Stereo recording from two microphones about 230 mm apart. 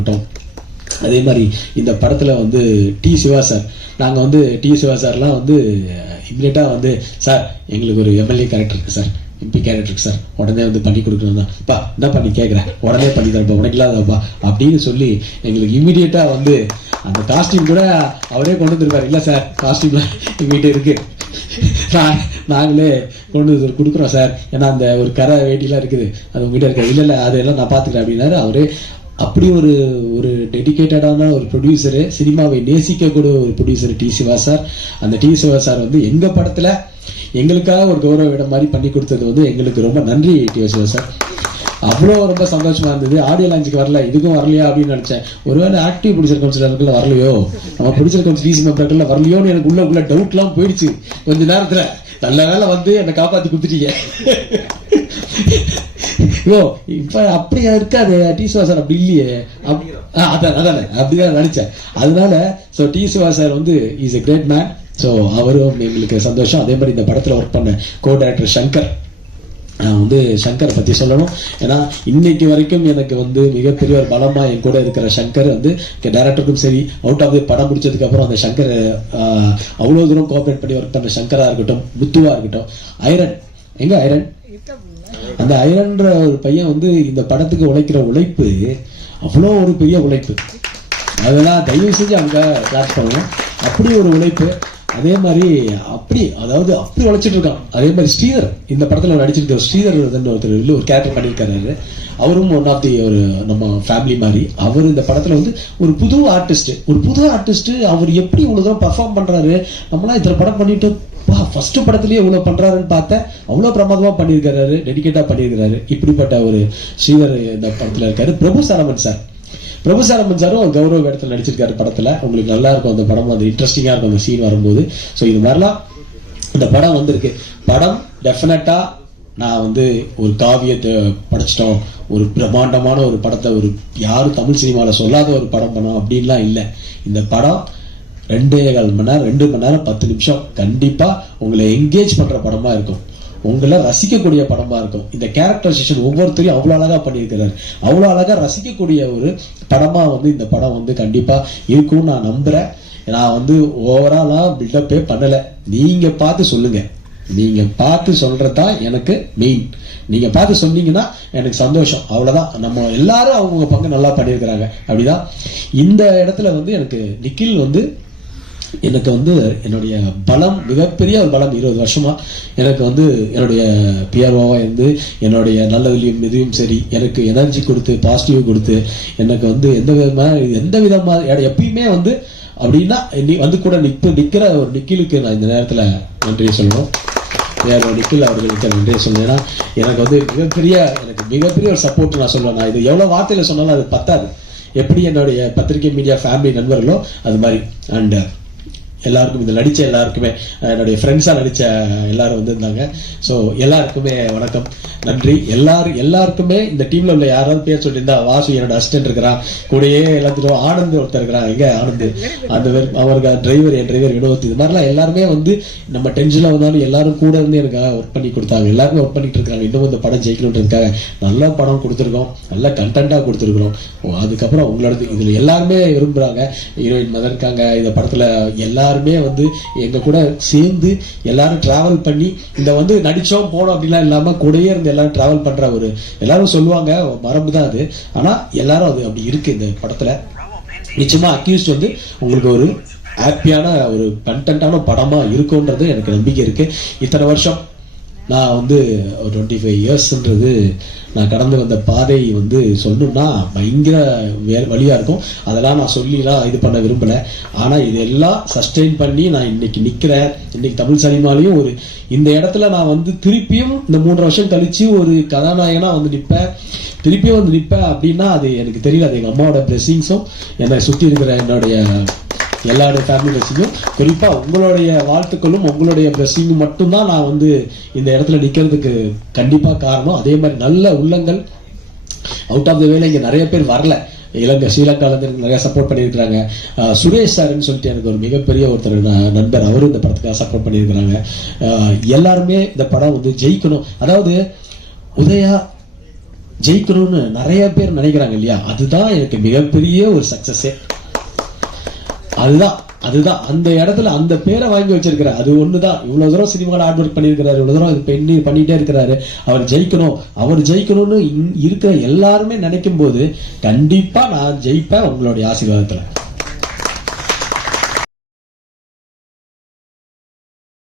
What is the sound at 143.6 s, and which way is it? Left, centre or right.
Speech, right.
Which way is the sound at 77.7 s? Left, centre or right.
Right.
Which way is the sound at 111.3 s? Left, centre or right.
Right.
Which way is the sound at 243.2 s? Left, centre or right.
Right.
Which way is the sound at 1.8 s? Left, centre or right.
Right.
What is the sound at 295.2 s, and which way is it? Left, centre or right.
Speech, right.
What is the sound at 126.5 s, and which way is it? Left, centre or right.
Speech, right.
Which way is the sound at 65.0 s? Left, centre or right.
Right.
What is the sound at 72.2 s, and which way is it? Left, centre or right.
Speech, right.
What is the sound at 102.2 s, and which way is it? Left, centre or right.
Speech, right.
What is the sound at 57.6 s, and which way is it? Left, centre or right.
A man's voice, right.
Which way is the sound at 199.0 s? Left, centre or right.
Right.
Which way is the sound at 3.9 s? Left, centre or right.
Right.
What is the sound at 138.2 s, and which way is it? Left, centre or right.
Speech, right.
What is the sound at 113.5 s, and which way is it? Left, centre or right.
Speech, right.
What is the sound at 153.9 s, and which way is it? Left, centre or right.
Speech, right.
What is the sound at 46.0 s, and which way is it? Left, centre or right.
A man's voice, right.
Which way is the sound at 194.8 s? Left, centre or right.
Right.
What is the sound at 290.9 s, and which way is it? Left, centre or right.
Speech, right.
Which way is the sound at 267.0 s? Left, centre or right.
Right.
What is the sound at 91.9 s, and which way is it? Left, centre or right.
Speech, right.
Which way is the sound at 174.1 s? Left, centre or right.
Right.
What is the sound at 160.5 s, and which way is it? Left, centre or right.
Speech, right.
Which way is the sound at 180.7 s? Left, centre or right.
Right.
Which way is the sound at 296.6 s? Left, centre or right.
Right.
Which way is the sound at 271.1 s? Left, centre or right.
Right.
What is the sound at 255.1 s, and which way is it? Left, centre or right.
Speech, right.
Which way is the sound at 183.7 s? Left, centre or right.
Right.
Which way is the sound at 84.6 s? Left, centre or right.
Right.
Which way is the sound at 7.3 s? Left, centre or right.
Right.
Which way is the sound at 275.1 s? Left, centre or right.
Right.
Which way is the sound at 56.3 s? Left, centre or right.
Right.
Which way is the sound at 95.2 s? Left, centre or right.
Right.